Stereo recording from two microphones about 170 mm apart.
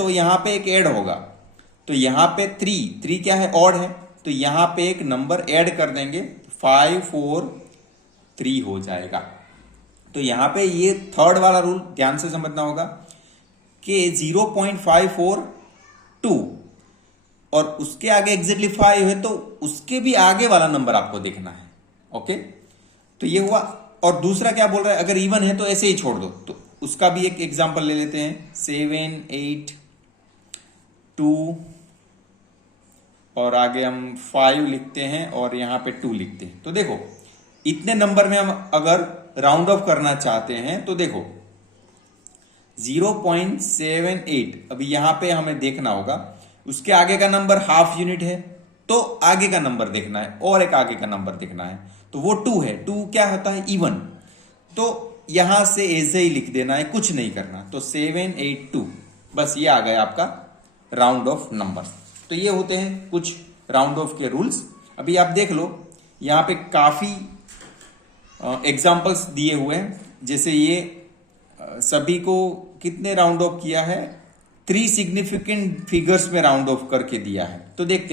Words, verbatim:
तो यहां पे एक ऐड होगा, तो यहां पे थ्री थ्री क्या है, ऑड है, तो यहां पे एक नंबर ऐड कर देंगे, फाइव फोर थ्री हो जाएगा। तो यहां पे ये थर्ड वाला रूल ध्यान से समझना होगा कि zero point five four to और उसके आगे एग्जैक्टली फाइव है, तो उसके भी आगे वाला नंबर आपको देखना है। ओके, तो ये हुआ। और दूसरा क्या बोल रहा है, अगर इवन है तो ऐसे ही छोड़ दो। तो उसका भी एक एग्जांपल ले लेते हैं, सेवन एट टू और आगे हम फाइव लिखते हैं और यहां पे टू लिखते हैं। तो देखो इतने नंबर में हम अगर राउंड ऑफ करना चाहते हैं तो देखो जीरो पॉइंट सेवन एट, अभी यहां पे हमें देखना होगा, उसके आगे का नंबर हाफ यूनिट है तो आगे का नंबर देखना है और एक आगे का नंबर देखना है, तो वो टू है। टू क्या होता है, इवन, तो यहां से ऐसे ही लिख देना है, कुछ नहीं करना। तो सेवन एट टू, बस ये आ गया आपका राउंड ऑफ नंबर। तो ये होते हैं कुछ राउंड ऑफ के रूल्स। अभी आप देख लो यहां पे काफी एग्जाम्पल्स दिए हुए हैं, जैसे ये सभी को कितने राउंड ऑफ किया है, थ्री सिग्निफिकेंट फिगर्स में राउंड ऑफ करके दिया है। तो देखते हैं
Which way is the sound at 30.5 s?
45° right (ahead or behind).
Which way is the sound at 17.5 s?
45° right (ahead or behind).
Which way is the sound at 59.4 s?
40° right (ahead or behind).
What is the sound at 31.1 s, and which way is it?
Speech, 45° right (ahead or behind).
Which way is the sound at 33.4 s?
40° right (ahead or behind).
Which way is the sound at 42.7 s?
40° right (ahead or behind).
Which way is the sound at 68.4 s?
40° right (ahead or behind).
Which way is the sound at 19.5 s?
40° right (ahead or behind).